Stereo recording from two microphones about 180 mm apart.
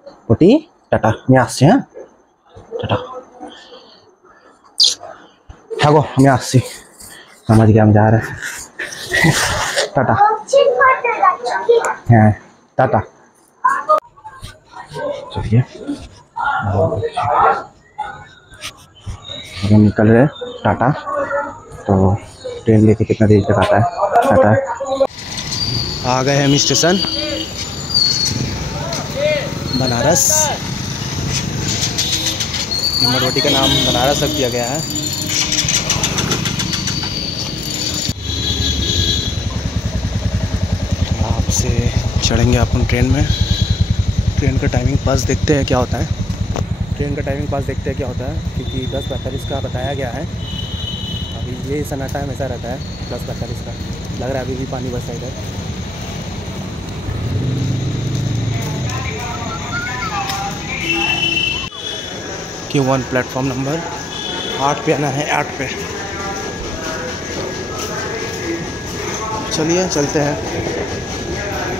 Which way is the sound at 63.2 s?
20° right (ahead or behind).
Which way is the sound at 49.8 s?
15° right (ahead or behind).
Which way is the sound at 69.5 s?
15° right (ahead or behind).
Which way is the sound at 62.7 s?
30° right (ahead or behind).